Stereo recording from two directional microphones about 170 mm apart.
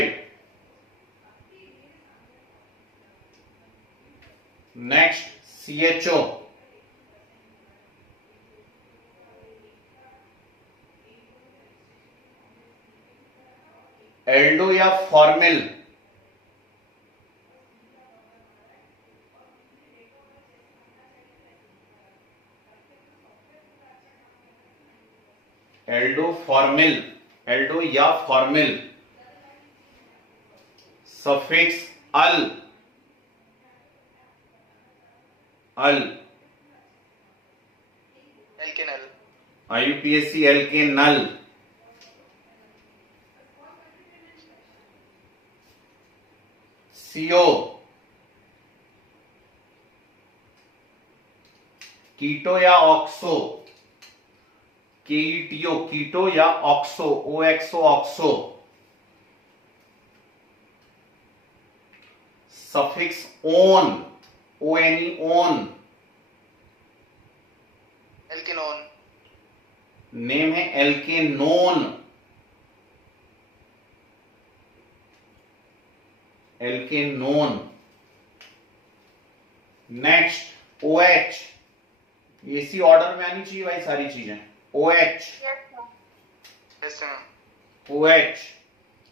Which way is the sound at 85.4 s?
25° right (ahead or behind).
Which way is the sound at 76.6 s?
25° right (ahead or behind).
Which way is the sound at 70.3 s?
25° right (ahead or behind).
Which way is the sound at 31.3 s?
15° right (ahead or behind).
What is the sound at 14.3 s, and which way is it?
Speech, 25° right (ahead or behind).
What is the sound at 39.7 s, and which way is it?
A man's voice, 15° right (ahead or behind).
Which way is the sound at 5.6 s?
20° right (ahead or behind).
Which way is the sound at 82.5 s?
20° right (ahead or behind).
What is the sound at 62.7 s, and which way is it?
Speech, 20° right (ahead or behind).